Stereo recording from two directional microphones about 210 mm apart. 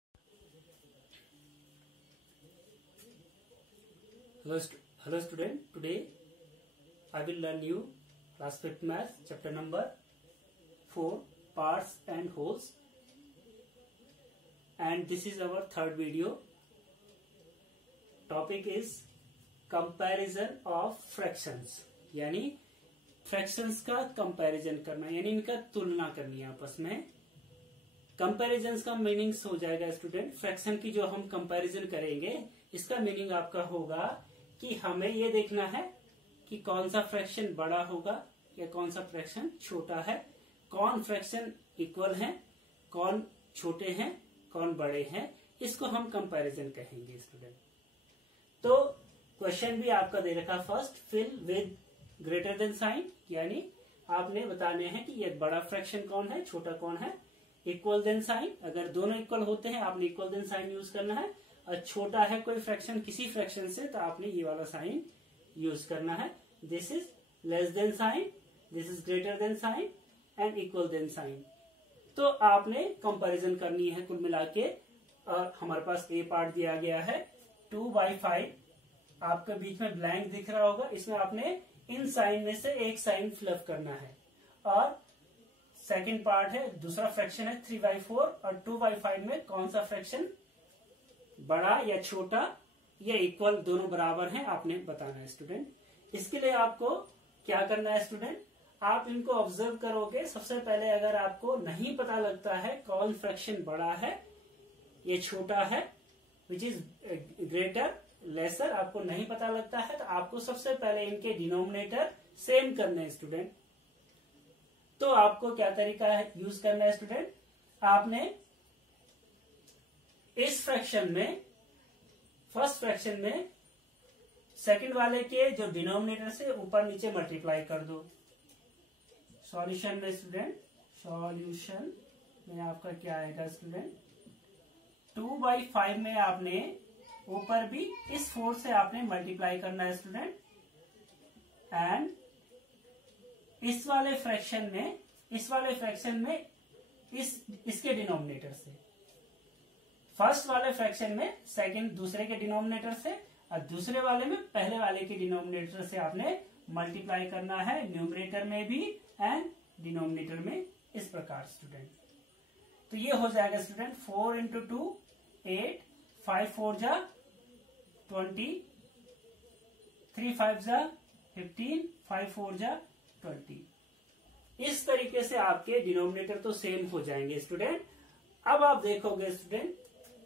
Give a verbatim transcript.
Hello, st hello student. Today I will learn you class fifth math chapter number four, parts and wholes, and this is our third video. Topic is comparison of fractions, यानी fractions का comparison करना, यानी इनका तुलना करनी है आपस में. Comparisons का मीनिंग्स हो जाएगा स्टूडेंट, फ्रैक्शन की जो हम कंपैरिजन करेंगे इसका मीनिंग आपका होगा कि हमें ये देखना है कि कौन सा फ्रैक्शन बड़ा होगा या कौन सा फ्रैक्शन छोटा है, कौन फ्रैक्शन इक्वल है, कौन छोटे हैं, कौन बड़े हैं, इसको हम कंपैरिजन कहेंगे स्टूडेंट. तो क्वेश्चन भी आपका दे रखा, first fill with greater than sign, यानी आपने बताने हैं कि ये बड़ा फ्रैक्शन कौन है, छोटा कौन है. इक्वल देन साइन, अगर दोनों इक्वल होते हैं आपने इक्वल देन साइन यूज करना है, और छोटा है कोई फ्रैक्शन किसी फ्रैक्शन से तो आपने ये वाला साइन यूज करना है. This is less than sign, this is greater than sign and equal then sign. तो आपने कंपैरिजन करनी है कुल मिला के. और हमारे पास ए पार्ट दिया गया है टू बाई फाइव, आपके बीच में ब्लैंक दिख रहा होगा, इसमें आपने इन साइन में से एक साइन फिलअप करना है. और सेकेंड पार्ट है, दूसरा फ्रैक्शन है थ्री बाई फोर, और टू बाई फाइव में कौन सा फ्रैक्शन बड़ा या छोटा या इक्वल दोनों बराबर हैं आपने बताना है स्टूडेंट. इसके लिए आपको क्या करना है स्टूडेंट, आप इनको ऑब्जर्व करोगे. सबसे पहले अगर आपको नहीं पता लगता है कौन फ्रैक्शन बड़ा है ये छोटा है, विच इज ग्रेटर लेसर, आपको नहीं पता लगता है तो आपको सबसे पहले इनके डिनोमिनेटर सेम करने हैं स्टूडेंट. तो आपको क्या तरीका है यूज करना है स्टूडेंट, आपने इस फ्रैक्शन में, फर्स्ट फ्रैक्शन में सेकंड वाले के जो डिनोमिनेटर से ऊपर नीचे मल्टीप्लाई कर दो. सॉल्यूशन में स्टूडेंट, सॉल्यूशन में आपका क्या आएगा स्टूडेंट, टू बाई फाइव में आपने ऊपर भी इस फोर से आपने मल्टीप्लाई करना है स्टूडेंट, एंड इस वाले फ्रैक्शन में इस वाले फ्रैक्शन में इस इसके डिनोमिनेटर से, फर्स्ट वाले फ्रैक्शन में सेकंड दूसरे के डिनोमिनेटर से, और दूसरे वाले में पहले वाले के डिनोमिनेटर से आपने मल्टीप्लाई करना है, न्यूमरेटर में भी एंड डिनोमिनेटर में. इस प्रकार स्टूडेंट, तो ये हो जाएगा student four into two eight, five four जा ट्वेंटी, थ्री फाइव जा फिफ्टीन, फाइव फोर जा ट्वेंटी. इस तरीके से आपके डिनोमिनेटर तो सेम हो जाएंगे स्टूडेंट. अब आप देखोगे स्टूडेंट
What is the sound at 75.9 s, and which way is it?
Speech, 15° right (ahead or behind).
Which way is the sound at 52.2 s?
25° right (ahead or behind).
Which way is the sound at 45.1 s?
25° right (ahead or behind).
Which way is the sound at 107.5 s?
25° right (ahead or behind).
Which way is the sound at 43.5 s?
25° right (ahead or behind).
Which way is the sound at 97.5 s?
15° right (ahead or behind).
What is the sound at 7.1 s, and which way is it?
Speech, 25° right (ahead or behind).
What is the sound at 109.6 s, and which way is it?
Speech, 15° right (ahead or behind).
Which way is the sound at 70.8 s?
25° right (ahead or behind).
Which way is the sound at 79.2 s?
20° right (ahead or behind).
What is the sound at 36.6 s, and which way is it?
Speech, 25° right (ahead or behind).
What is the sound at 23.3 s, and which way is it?
Speech, 30° right (ahead or behind).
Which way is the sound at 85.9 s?
15° right (ahead or behind).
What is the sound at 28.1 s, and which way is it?
Speech, 25° right (ahead or behind).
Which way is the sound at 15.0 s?
25° right (ahead or behind).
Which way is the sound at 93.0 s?
30° right (ahead or behind).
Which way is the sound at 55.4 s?
25° right (ahead or behind).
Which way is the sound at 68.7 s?
20° right (ahead or behind).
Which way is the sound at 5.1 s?
25° right (ahead or behind).